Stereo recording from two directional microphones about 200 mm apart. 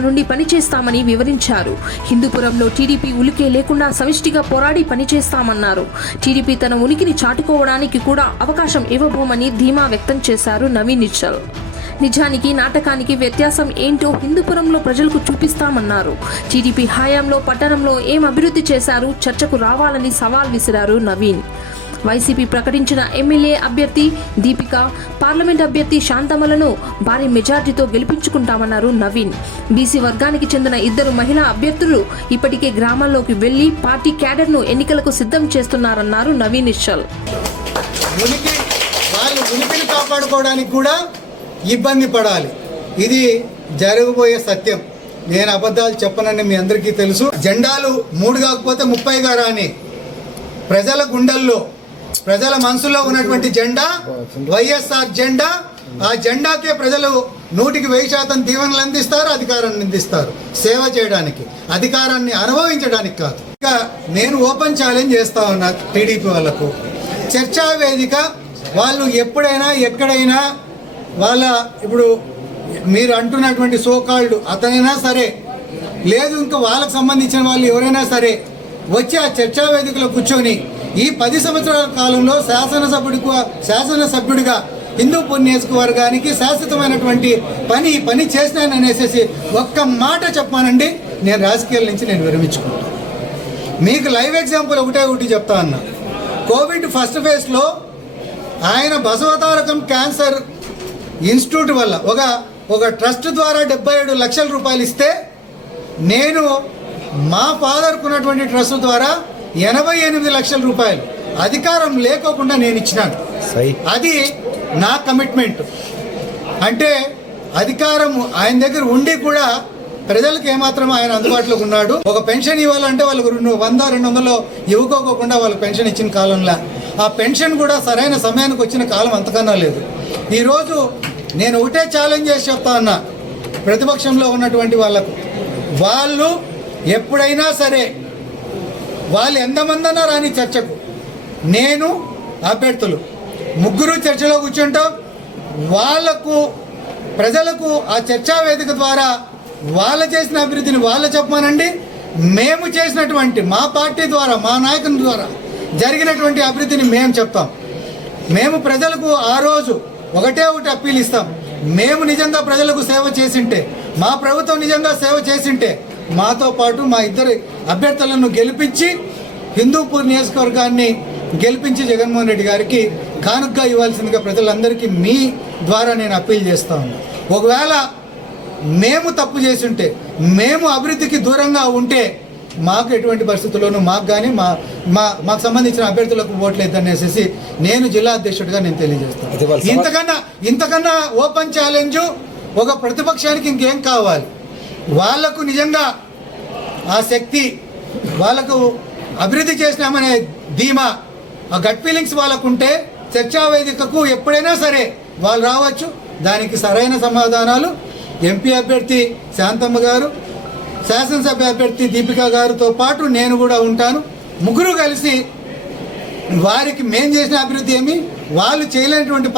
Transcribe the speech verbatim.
నుండి పనిచేస్తామని వివరించారు. హిందూపురంలో టీడీపీ ఉలికే లేకుండా సమిష్టిగా పోరాడి పనిచేస్తామన్నారు. టీడీపీ తన ఉనికిని చాటుకోవడానికి కూడా అవకాశం ఇవ్వబోమని ధీమా వ్యక్తం చేశారు నవీన్ నిశ్చల్. నిజానికి నాటకానికి వ్యత్యాసం ఏంటో హిందూపురంలో ప్రజలకు చూపిస్తామన్నారు. టీడీపీ హయాంలో పట్టణంలో ఏం అభివృద్ధి చేశారు చర్చకు రావాలని సవాల్ విసిరారు నవీన్. వైసీపీ ప్రకటించిన ఎమ్మెల్యే అభ్యర్థి దీపిక, పార్లమెంట్ అభ్యర్థి శాంతమలను భారీ మెజార్టీతో గెలిపించుకుంటామన్నారు నవీన్. బీసీ వర్గానికి చెందిన ఇద్దరు మహిళా అభ్యర్థులు ఇప్పటికే గ్రామాల్లోకి వెళ్లి పార్టీ క్యాడర్ను ఎన్నికలకు సిద్ధం చేస్తున్నారన్నారు నవీన్ నిశ్చల్. కాపాడుకోవడానికి కూడా ఇబ్బంది పడాలి, ఇది జరగబోయే సత్యం. నేను అబద్ధాలు చెప్పనని మీ అందరికీ తెలుసు. జెండాలు మూడు కాకపోతే ముప్పైగా రాని ప్రజల గుండెల్లో, ప్రజల మనసులో ఉన్నటువంటి జెండా వైఎస్ఆర్ జెండా. ఆ జెండాకే ప్రజలు నూటికి వెయ్యి శాతం దీవెనలు అందిస్తారు, అధికారాన్ని అందిస్తారు. సేవ చేయడానికి, అధికారాన్ని అనుభవించడానికి కాదు. ఇక నేను ఓపెన్ ఛాలెంజ్ చేస్తా ఉన్నా టీడీపీ వాళ్ళకు. చర్చా వేదిక వాళ్ళు ఎప్పుడైనా ఎక్కడైనా వాళ్ళ, ఇప్పుడు మీరు అంటున్నటువంటి సోకాళ్ళు అతనైనా సరే, లేదు ఇంకా వాళ్ళకు సంబంధించిన వాళ్ళు ఎవరైనా సరే వచ్చి ఆ చర్చా వేదికలో కూర్చొని ఈ పది సంవత్సరాల కాలంలో శాసనసభ్యుడిగా శాసనసభ్యుడిగా హిందూపూర్ నియోజకవర్గానికి శాశ్వతమైనటువంటి పని పని చేసినాననేసి ఒక్క మాట చెప్పానండి, నేను రాజకీయాల నుంచి నేను విరమించుకుంటాను. మీకు లైవ్ ఎగ్జాంపుల్ ఒకటే ఒకటి చెప్తా అన్నా. కోవిడ్ ఫస్ట్ ఫేజ్లో ఆయన బసవతారకం క్యాన్సర్ ఇన్స్టిట్యూట్ వల్ల ఒక ఒక ట్రస్ట్ ద్వారా డెబ్బై ఏడు లక్షల రూపాయలు ఇస్తే, నేను మా ఫాదర్కు ఉన్నటువంటి ట్రస్ట్ ద్వారా ఎనభై ఎనిమిది లక్షల రూపాయలు అధికారం లేకోకుండా నేను ఇచ్చినాను. అది నా కమిట్మెంట్. అంటే అధికారం ఆయన దగ్గర ఉండి కూడా ప్రజలకు ఏమాత్రం ఆయన అందుబాటులో ఉన్నాడు. ఒక పెన్షన్ ఇవ్వాలంటే వాళ్ళకు రెండు వంద రెండు వందలు ఇవ్వకోకుండా వాళ్ళకి పెన్షన్ ఇచ్చిన కాలంలో ఆ పెన్షన్ కూడా సరైన సమయానికి వచ్చిన కాలం అంతకన్నా లేదు. ఈరోజు నేను ఒకటే ఛాలెంజ్ చేసి చెప్తా ఉన్నా ప్రతిపక్షంలో ఉన్నటువంటి వాళ్ళకు, వాళ్ళు ఎప్పుడైనా సరే వాళ్ళు ఎంతమందన్నా రాని చర్చకు, నేను అభ్యర్థులు ముగ్గురు చర్చలో కూర్చుంటాం. వాళ్లకు ప్రజలకు ఆ చర్చా వేదిక ద్వారా వాళ్ళు చేసిన అభివృద్ధిని వాళ్ళు చెప్పమానండి. మేము చేసినటువంటి మా పార్టీ ద్వారా మా నాయకుని ద్వారా జరిగినటువంటి అభివృద్ధిని మేము చెప్తాం. మేము ప్రజలకు ఆ రోజు ఒకటే ఒకటి అప్పీల్ ఇస్తాం. మేము నిజంగా ప్రజలకు సేవ చేసింటే, మా ప్రభుత్వం నిజంగా సేవ చేసింటే మాతో పాటు మా ఇద్దరు అభ్యర్థులను గెలిపించి హిందూపూర్ నియోజకవర్గాన్ని గెలిపించి జగన్మోహన్ రెడ్డి గారికి కానుకగా ఇవ్వాల్సిందిగా ప్రజలందరికీ మీ ద్వారా నేను అప్పీల్ చేస్తా ఉన్నా. ఒకవేళ మేము తప్పు చేసి ఉంటే, మేము అభివృద్ధికి దూరంగా ఉంటే మాకు ఎటువంటి పరిస్థితుల్లోనూ మాకు కానీ మా మా మాకు సంబంధించిన అభ్యర్థులకు ఓట్లేదనేసి నేను జిల్లా అధ్యక్షుడిగా నేను తెలియజేస్తాను. ఇంతకన్నా ఇంతకన్నా ఓపెన్ ఛాలెంజు ఒక ప్రతిపక్షానికి ఇంకేం కావాలి? వాళ్లకు నిజంగా ఆ శక్తి, వాళ్ళకు అభివృద్ధి చేసినామనే ధీమా, ఆ గట్ ఫీలింగ్స్ వాళ్ళకు ఉంటే చర్చా వేదికకు ఎప్పుడైనా సరే వాళ్ళు రావచ్చు. దానికి సరైన సమాధానాలు ఎంపీ అభ్యర్థి శాంతమ్మ గారు, శాసనసభ అభ్యర్థి దీపిక గారితో పాటు నేను కూడా ఉంటాను. ముగ్గురు కలిసి వారికి మేం చేసిన అభివృద్ధి ఏమి, వాళ్ళు చేయలేనటువంటి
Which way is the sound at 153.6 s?
Centre (ahead or behind).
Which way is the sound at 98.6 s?
Centre (ahead or behind).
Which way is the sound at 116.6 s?
Centre (ahead or behind).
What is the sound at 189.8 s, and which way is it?
A man's voice, 5° right (ahead or behind).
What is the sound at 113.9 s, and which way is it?
A man's voice, 5° right (ahead or behind).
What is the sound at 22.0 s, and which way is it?
A woman's voice, 50° left (ahead or behind).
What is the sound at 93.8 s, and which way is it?
A man's voice, centre (ahead or behind).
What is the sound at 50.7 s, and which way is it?
A man's voice, centre (ahead or behind).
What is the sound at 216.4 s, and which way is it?
Speech, 5° right (ahead or behind).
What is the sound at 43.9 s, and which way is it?
A man's voice, centre (ahead or behind).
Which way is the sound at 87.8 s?
5° right (ahead or behind).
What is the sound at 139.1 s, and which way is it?
A man's voice, 5° right (ahead or behind).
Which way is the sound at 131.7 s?
5° right (ahead or behind).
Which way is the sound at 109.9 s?
5° right (ahead or behind).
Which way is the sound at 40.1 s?
Centre (ahead or behind).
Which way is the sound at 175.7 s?
5° right (ahead or behind).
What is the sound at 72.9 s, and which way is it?
A man's voice, centre (ahead or behind).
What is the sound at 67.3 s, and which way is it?
A man's voice, centre (ahead or behind).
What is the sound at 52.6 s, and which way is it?
A man's voice, centre (ahead or behind).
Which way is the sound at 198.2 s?
5° right (ahead or behind).